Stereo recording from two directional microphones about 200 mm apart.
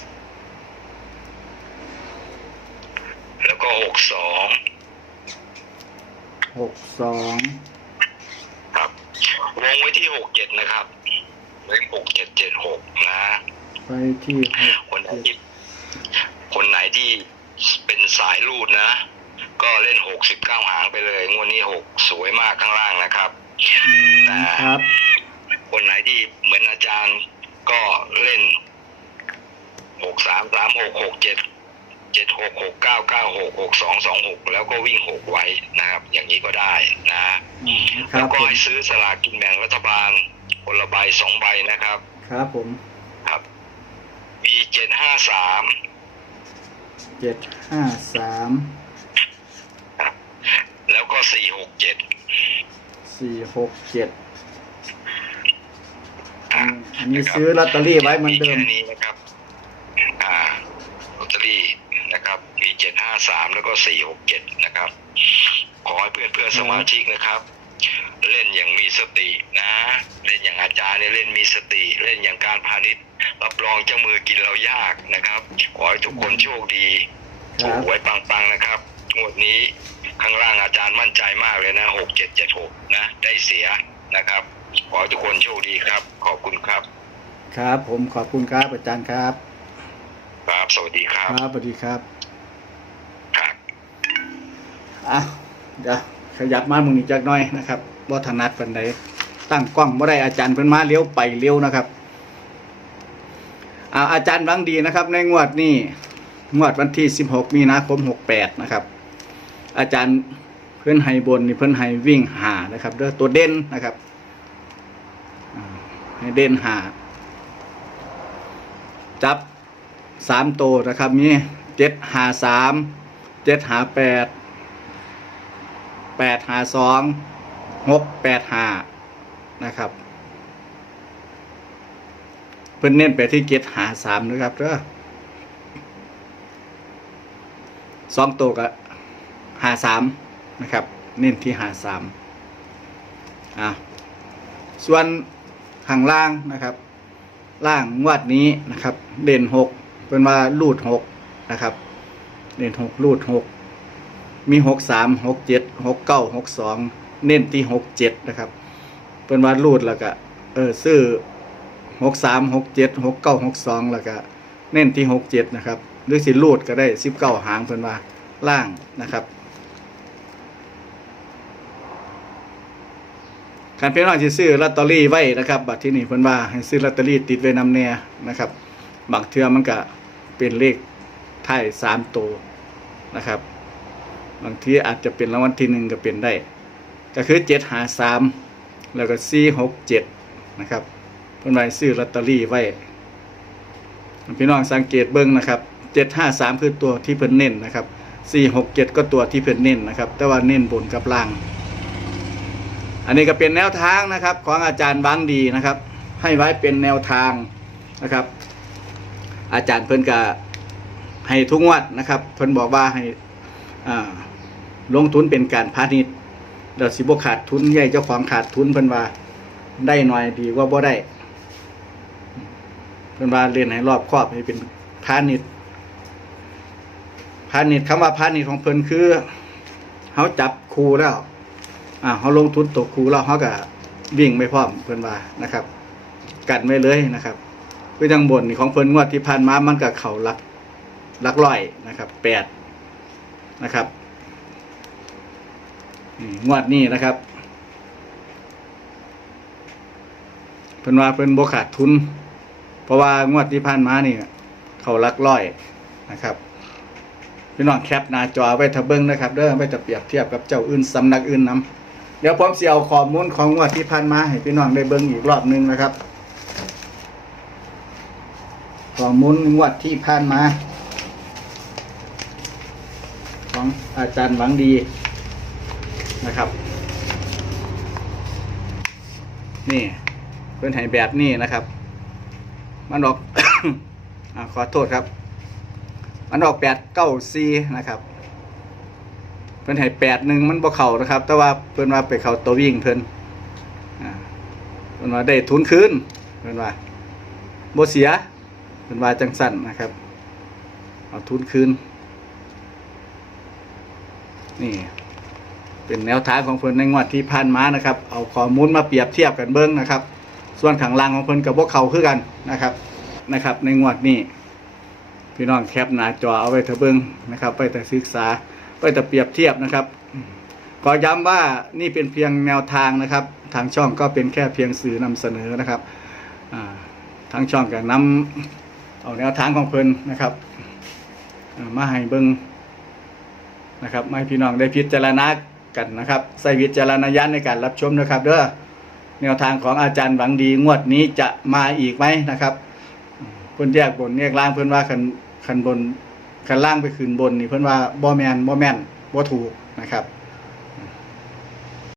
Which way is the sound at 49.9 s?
35° right (ahead or behind).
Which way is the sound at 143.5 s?
5° right (ahead or behind).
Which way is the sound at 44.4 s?
35° right (ahead or behind).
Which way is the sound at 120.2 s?
5° right (ahead or behind).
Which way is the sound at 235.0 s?
5° right (ahead or behind).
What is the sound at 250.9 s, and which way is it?
A man's voice, 5° right (ahead or behind).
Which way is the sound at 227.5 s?
Centre (ahead or behind).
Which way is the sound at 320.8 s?
5° right (ahead or behind).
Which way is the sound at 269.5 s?
25° right (ahead or behind).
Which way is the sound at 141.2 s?
Centre (ahead or behind).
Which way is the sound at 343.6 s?
5° left (ahead or behind).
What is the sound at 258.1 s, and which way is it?
A man's voice, centre (ahead or behind).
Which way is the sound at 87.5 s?
10° right (ahead or behind).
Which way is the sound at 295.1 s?
5° left (ahead or behind).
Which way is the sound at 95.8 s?
15° right (ahead or behind).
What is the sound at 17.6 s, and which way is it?
Speech, 35° right (ahead or behind).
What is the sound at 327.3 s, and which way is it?
A man's voice, 5° right (ahead or behind).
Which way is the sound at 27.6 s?
35° right (ahead or behind).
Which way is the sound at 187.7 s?
Centre (ahead or behind).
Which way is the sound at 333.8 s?
5° left (ahead or behind).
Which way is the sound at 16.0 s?
35° right (ahead or behind).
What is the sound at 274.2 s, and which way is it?
Speech, 5° right (ahead or behind).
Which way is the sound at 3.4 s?
35° right (ahead or behind).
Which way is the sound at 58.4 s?
35° right (ahead or behind).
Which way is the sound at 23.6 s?
35° right (ahead or behind).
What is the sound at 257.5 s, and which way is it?
A man's voice, centre (ahead or behind).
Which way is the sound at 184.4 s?
Centre (ahead or behind).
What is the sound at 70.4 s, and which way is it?
Speech, 35° right (ahead or behind).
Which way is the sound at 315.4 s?
5° right (ahead or behind).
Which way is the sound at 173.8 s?
Centre (ahead or behind).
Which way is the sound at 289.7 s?
5° left (ahead or behind).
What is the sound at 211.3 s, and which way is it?
A man's voice, centre (ahead or behind).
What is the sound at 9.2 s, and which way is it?
Speech, 35° right (ahead or behind).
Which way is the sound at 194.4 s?
Centre (ahead or behind).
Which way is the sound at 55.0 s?
35° right (ahead or behind).